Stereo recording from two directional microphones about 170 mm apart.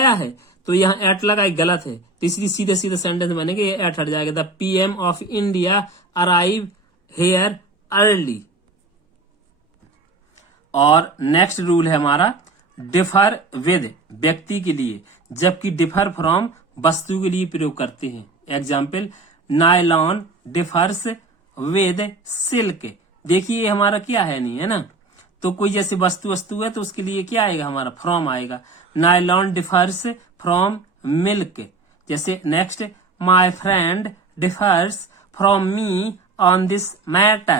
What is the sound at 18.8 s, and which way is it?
Speech, 35° left (ahead or behind).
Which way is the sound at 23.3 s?
35° left (ahead or behind).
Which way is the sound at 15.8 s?
20° left (ahead or behind).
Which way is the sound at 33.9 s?
20° left (ahead or behind).